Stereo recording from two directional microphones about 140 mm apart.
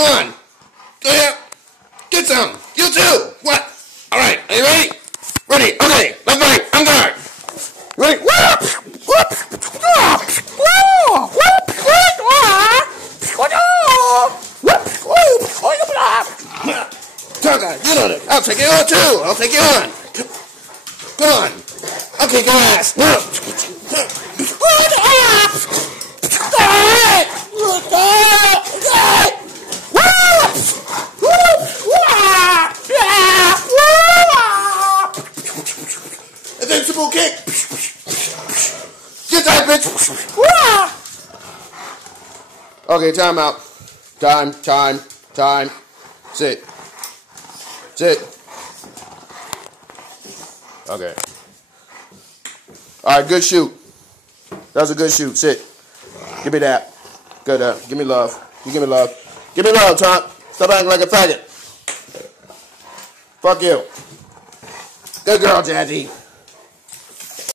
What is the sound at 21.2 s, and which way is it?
Dog, 25° right (ahead or behind).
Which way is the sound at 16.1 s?
Centre (ahead or behind).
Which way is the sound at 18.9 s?
10° right (ahead or behind).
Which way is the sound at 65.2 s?
20° right (ahead or behind).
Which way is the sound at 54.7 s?
15° right (ahead or behind).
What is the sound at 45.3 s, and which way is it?
Speech, 30° right (ahead or behind).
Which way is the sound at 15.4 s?
15° right (ahead or behind).